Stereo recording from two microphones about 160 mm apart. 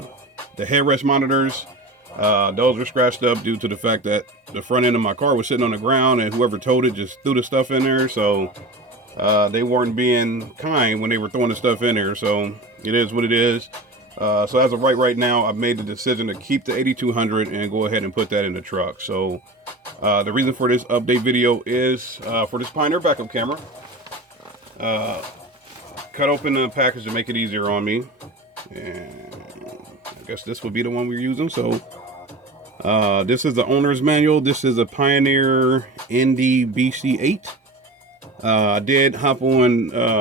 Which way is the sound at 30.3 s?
60° right (ahead or behind).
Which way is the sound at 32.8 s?
50° right (ahead or behind).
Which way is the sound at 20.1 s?
60° right (ahead or behind).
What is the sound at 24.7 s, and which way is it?
Speech, 60° right (ahead or behind).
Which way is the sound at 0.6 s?
50° right (ahead or behind).